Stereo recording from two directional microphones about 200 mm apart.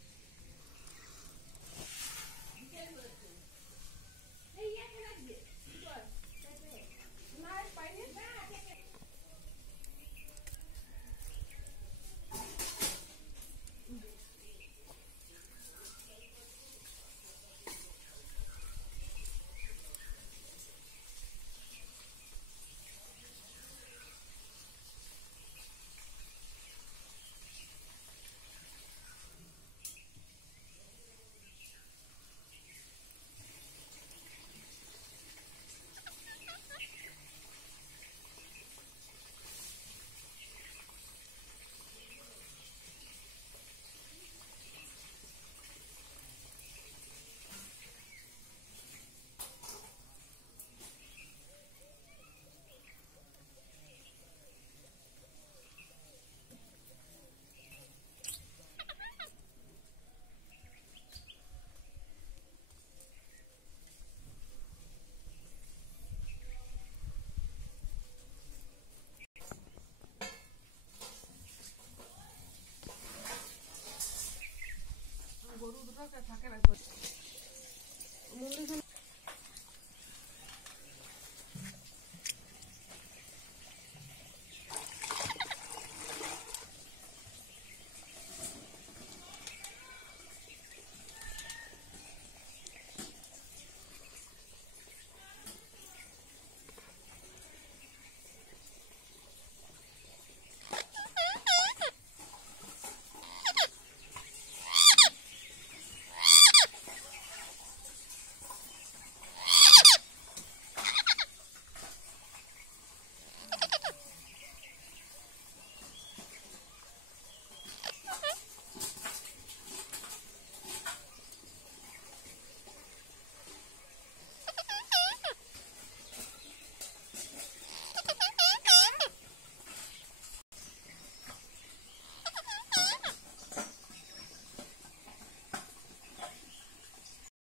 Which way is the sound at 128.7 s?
35° right (ahead or behind).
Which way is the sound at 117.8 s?
45° right (ahead or behind).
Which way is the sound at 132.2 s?
25° left (ahead or behind).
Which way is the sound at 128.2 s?
15° right (ahead or behind).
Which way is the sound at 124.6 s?
15° right (ahead or behind).